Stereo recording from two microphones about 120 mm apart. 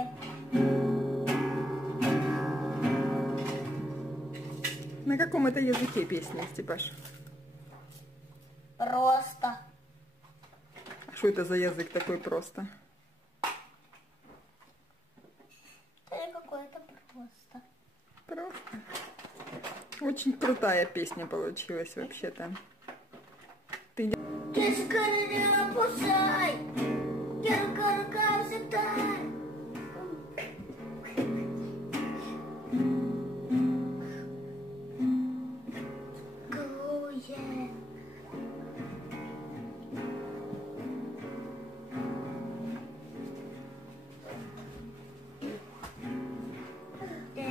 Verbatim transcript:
На каком это языке песня, Степаш? Просто. А что это за язык такой просто? Это какой-то просто. Просто. Очень крутая песня получилась вообще-то. Ты...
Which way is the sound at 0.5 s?
Centre (ahead or behind).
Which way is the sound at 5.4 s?
20° left (ahead or behind).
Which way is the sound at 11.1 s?
20° left (ahead or behind).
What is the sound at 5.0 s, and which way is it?
Music, 20° left (ahead or behind).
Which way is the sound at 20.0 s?
15° left (ahead or behind).